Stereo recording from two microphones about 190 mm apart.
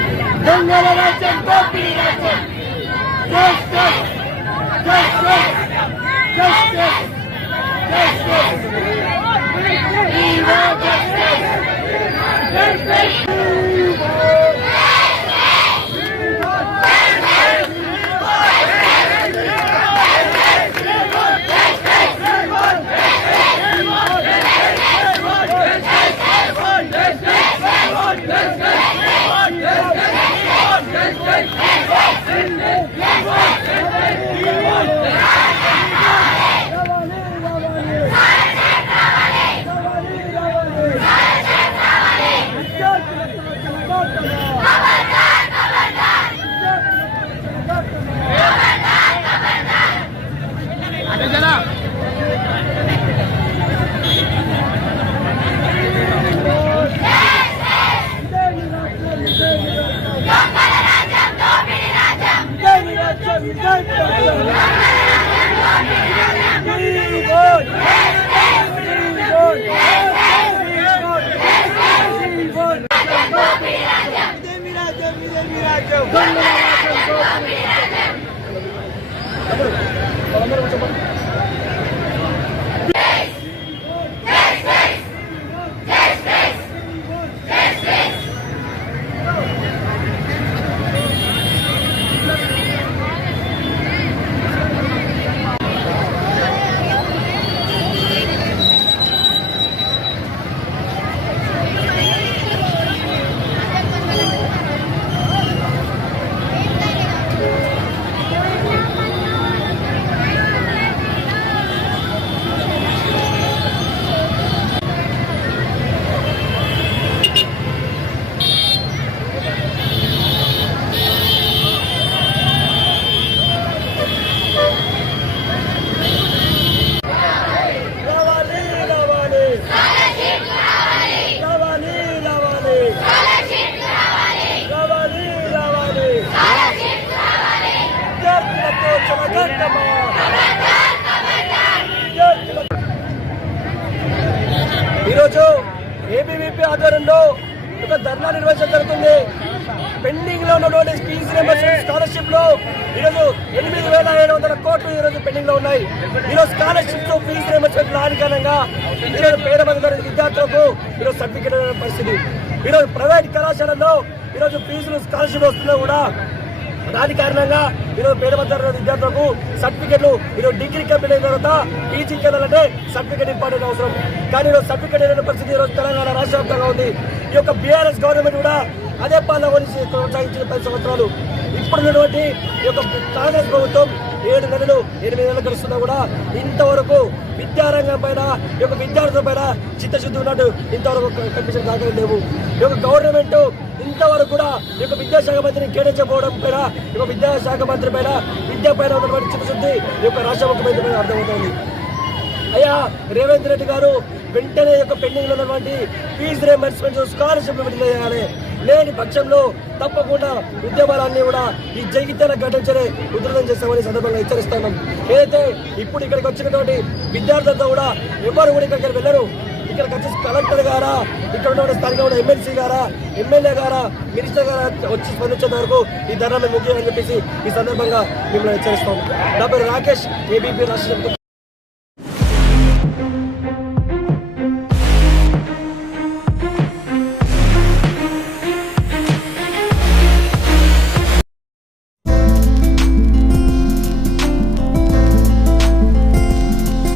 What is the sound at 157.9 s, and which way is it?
Speech, 15° right (ahead or behind).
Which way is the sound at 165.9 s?
10° right (ahead or behind).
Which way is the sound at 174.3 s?
10° right (ahead or behind).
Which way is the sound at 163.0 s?
15° right (ahead or behind).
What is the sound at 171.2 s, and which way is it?
Speech, 10° right (ahead or behind).